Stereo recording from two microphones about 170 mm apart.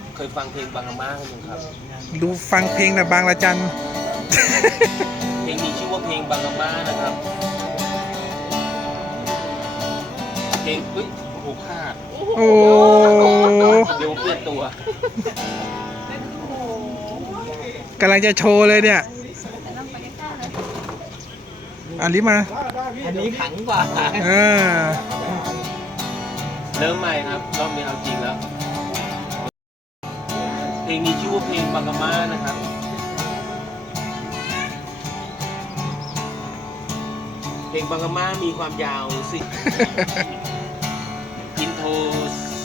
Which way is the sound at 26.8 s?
5° left (ahead or behind).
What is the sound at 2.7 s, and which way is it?
A child's voice, 10° right (ahead or behind).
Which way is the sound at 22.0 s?
20° right (ahead or behind).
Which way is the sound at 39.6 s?
Centre (ahead or behind).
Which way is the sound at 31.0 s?
Centre (ahead or behind).